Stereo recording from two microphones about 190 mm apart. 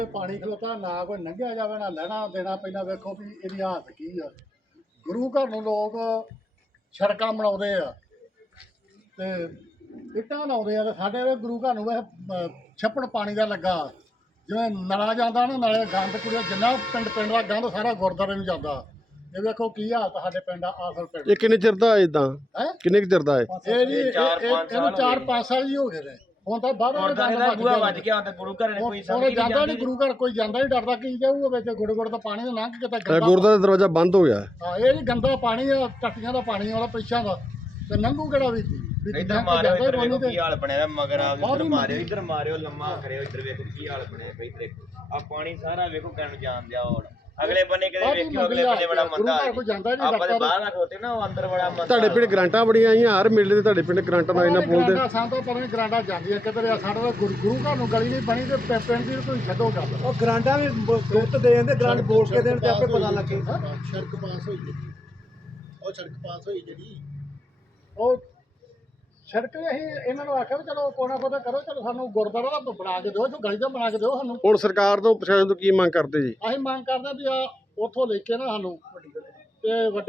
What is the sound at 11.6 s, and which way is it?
Speech, 10° right (ahead or behind).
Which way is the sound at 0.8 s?
25° right (ahead or behind).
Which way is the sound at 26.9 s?
10° right (ahead or behind).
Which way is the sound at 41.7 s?
50° right (ahead or behind).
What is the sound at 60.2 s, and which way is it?
Speech, 10° right (ahead or behind).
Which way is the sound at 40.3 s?
15° right (ahead or behind).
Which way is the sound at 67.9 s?
5° left (ahead or behind).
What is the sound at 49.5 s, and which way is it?
Speech, 10° left (ahead or behind).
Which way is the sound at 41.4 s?
30° right (ahead or behind).